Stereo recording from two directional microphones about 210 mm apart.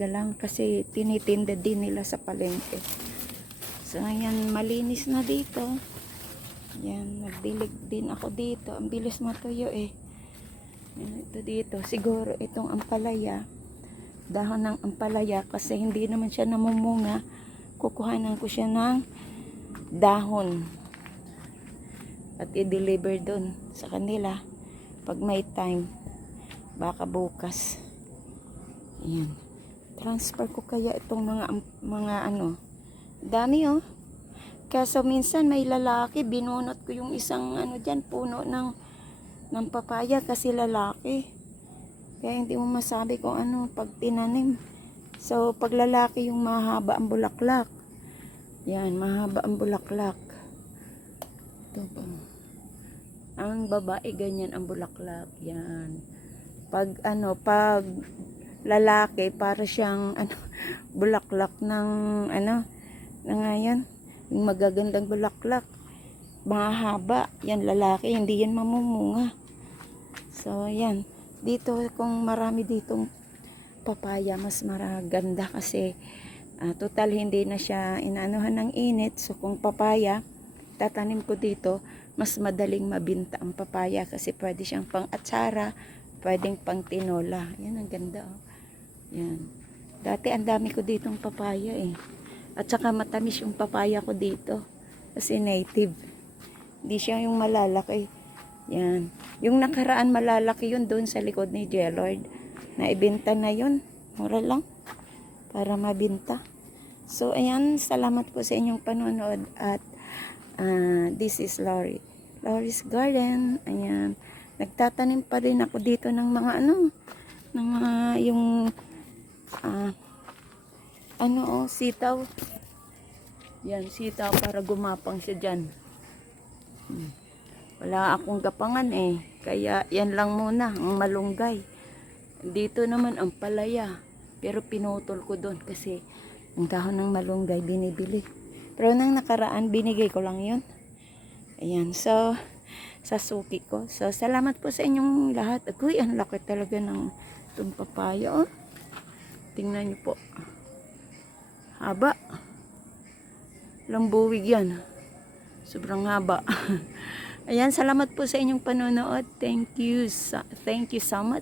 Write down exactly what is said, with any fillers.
lang kasi tinitinda din nila sa palengke. So ayan, malinis na dito. Ayan, nagdilig din ako dito. Ang bilis matuyo eh. Ayan, ito dito. Siguro itong ampalaya. Dahon ng ampalaya kasi hindi naman siya namumunga. Kukuhanan ko siya ng dahon. At i-deliver dun sa kanila. Pag may time. Baka bukas. Ayan. Transfer ko kaya itong mga mga ano. Dami oh. Kaso minsan may lalaki, binunot ko yung isang ano diyan, puno ng ng papaya kasi lalaki. Kaya hindi mo masabi kung ano pag tinanim. So pag lalaki yung mahaba ang bulaklak. Yan, mahaba ang bulaklak. Ito pa. Ang babae ganyan ang bulaklak. Yan. Pag ano, pag lalaki para siyang ano bulaklak ng ano na ngayon, yung magagandang bulaklak, mahaba, yan lalaki, hindi yan mamumunga. So yan, dito kung marami ditong papaya, mas maraganda kasi uh, total hindi na siya inaanuhan ng init. So kung papaya tatanim ko dito, mas madaling mabinta ang papaya kasi pwede siyang pang atsara, pwedeng pang tinola. Yan ang ganda oh. Yan, dati ang dami ko ditong papaya eh. At saka matamis yung papaya ko dito. Kasi native. Hindi siya yung malalaki. Yan. Yung nakaraan malalaki yun doon sa likod ni Jellord. Naibenta na yun. Mura lang. Para mabinta. So, ayan. Salamat po sa inyong panonood. At uh, this is Lori. Lori's Garden. Ayan. Nagtatanim pa rin ako dito ng mga ano. Ng mga yung ah uh, ano oh, sitaw. Yan, sitaw para gumapang siya dyan. Hmm. Wala akong gapangan eh. Kaya yan lang muna, ang malunggay. Dito naman ang palaya. Pero pinutol ko doon kasi ang dahon ng malunggay binibili. Pero nang nakaraan, binigay ko lang yun. Ayan, so, sa suki ko. So, salamat po sa inyong lahat. Agoy, ang laki talaga ng itong papaya. Oh. Tingnan niyo po. Haba. Lambuwig yan. Sobrang haba. Ayan, salamat po sa inyong panonood. Thank you. Thank you so much.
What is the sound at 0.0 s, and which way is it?
Speech, 10° right (ahead or behind).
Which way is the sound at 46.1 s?
15° left (ahead or behind).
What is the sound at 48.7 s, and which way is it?
A woman's voice, 20° left (ahead or behind).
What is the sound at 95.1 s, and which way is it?
Speech, 10° left (ahead or behind).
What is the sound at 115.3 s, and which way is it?
Speech, 15° left (ahead or behind).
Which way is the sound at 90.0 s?
5° left (ahead or behind).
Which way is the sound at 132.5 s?
Centre (ahead or behind).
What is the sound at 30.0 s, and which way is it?
A woman's voice, 15° left (ahead or behind).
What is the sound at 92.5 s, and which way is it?
Speech, centre (ahead or behind).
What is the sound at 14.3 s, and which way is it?
Speech, 10° right (ahead or behind).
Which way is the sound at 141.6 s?
Centre (ahead or behind).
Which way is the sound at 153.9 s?
Centre (ahead or behind).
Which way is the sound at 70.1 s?
5° left (ahead or behind).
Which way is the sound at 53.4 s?
5° left (ahead or behind).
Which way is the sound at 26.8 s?
5° left (ahead or behind).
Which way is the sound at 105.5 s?
10° left (ahead or behind).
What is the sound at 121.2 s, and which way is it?
Speech, 20° left (ahead or behind).